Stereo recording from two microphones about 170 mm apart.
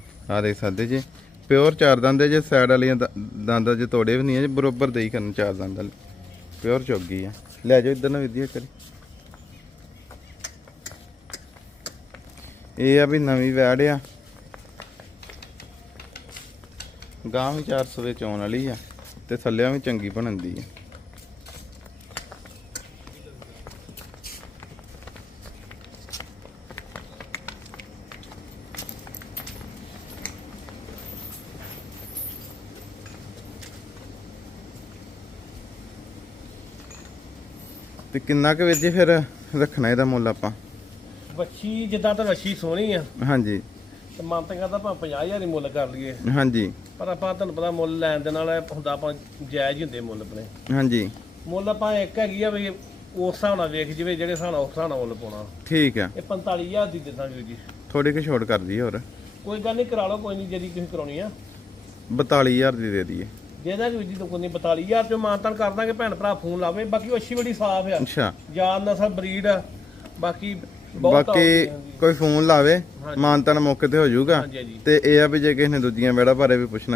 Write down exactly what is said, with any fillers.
आ देख सकते जी प्योर चार दंद है जी। साइड वाली दंद अजे तोड़े भी नहीं है जी, बरोबर दही करन चार दंद वाली प्योर चौगी है। ले जाओ इधर ना विधि करी। ये आ भी नवी वैड़ आ, गां भी चार सौ चौन वाली है ते थल्लिया भी चंगी बनन दी है। ਤੇ ਕਿੰਨਾ ਕੁ ਵੇਚੇ ਫਿਰ ਰੱਖਣਾ ਇਹਦਾ ਮੁੱਲ ਆਪਾਂ? ਵੱਛੀ ਜਿੱਦਾਂ ਤਾਂ ਵੱਛੀ ਸੋਹਣੀ ਆ ਹਾਂਜੀ ਤੇ ਮਨ ਤਾਂ ਕਰਦਾ ਆਪਾਂ ਪੰਜਾਹ ਹਜ਼ਾਰ ਦੀ ਮੁੱਲ ਕਰ ਲਈਏ ਹਾਂਜੀ, ਪਰ ਆਪਾਂ ਤੁਹਾਨੂੰ ਪਤਾ ਮੁੱਲ ਲੈਣ ਦੇ ਨਾਲ ਹੁੰਦਾ ਆਪਾਂ ਜਾਇਜ਼ ਹੀ ਹੁੰਦੇ ਮੁੱਲ ਆਪਣੇ ਹਾਂਜੀ। ਮੁੱਲ ਆਪਾਂ ਇੱਕ ਹੈਗੀ ਆ ਵੀ ਉਸ ਹਿਸਾਬ ਨਾਲ ਵੇਖ ਜਿਵੇਂ ਜਿਹੜੇ ਹਿਸਾਬ ਨਾਲ ਉਸ ਹਿਸਾਬ ਨਾਲ ਮੁੱਲ ਪਾਉਣਾ। ਠੀਕ ਆ, ਇਹ ਪੰਤਾਲੀ ਹਜ਼ਾਰ ਦੀ ਦੇ ਦਾਂਗੇ ਜੀ। ਥੋੜੀ ਕੁ ਛੋਟ ਕਰ ਦਈਏ ਹੋਰ? ਕੋਈ ਗੱਲ ਨਹੀਂ, ਕਰਾ ਲਓ ਕੋਈ ਨਹੀਂ, ਜਿਹੜੀ ਤੁਸੀਂ ਕਰਾਉਣੀ ਆ ਬਤਾਲੀ ਹਜ਼ਾਰ ਦੀ ਦੇ ਦਈਏ। ਜਿਹਦਾ ਵੀ ਜੀ ਤੋਂ ਕੋਈ ਬਤਾਲੀ ਹਜ਼ਾਰ ਤੇ ਮਾਨਤਾਨ ਕਰ ਦਾਂਗੇ। ਭੈਣ ਭਰਾ ਫੋਨ ਲਾਵੇ। ਬਾਕੀ ਅੱਛੀ ਬੜੀ ਸਾਫ ਆ, ਅੱਛਾ ਜਾਨ ਨਸਲ ਬਰੀਡ ਆ। ਬਾਕੀ ਬਾਕੀ ਕੋਈ ਫੋਨ ਲਾਵੇ ਮਾਨਤਾਨ ਮੌਕੇ ਤੇ ਹੋ ਜਾਊਗਾ। ਤੇ ਇਹ ਆ ਵੀ ਜੇ ਕਿਸੇ ਨੇ ਦੂਜੀਆਂ ਵੈੜਾਂ ਬਾਰੇ ਵੀ ਪੁੱਛਣਾ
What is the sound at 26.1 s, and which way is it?
Walk, 20° left (ahead or behind).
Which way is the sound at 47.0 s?
Centre (ahead or behind).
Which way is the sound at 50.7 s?
15° left (ahead or behind).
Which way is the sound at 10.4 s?
90° left.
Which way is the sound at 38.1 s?
15° left (ahead or behind).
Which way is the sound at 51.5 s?
Centre (ahead or behind).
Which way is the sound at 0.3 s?
5° left (ahead or behind).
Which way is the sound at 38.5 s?
15° left (ahead or behind).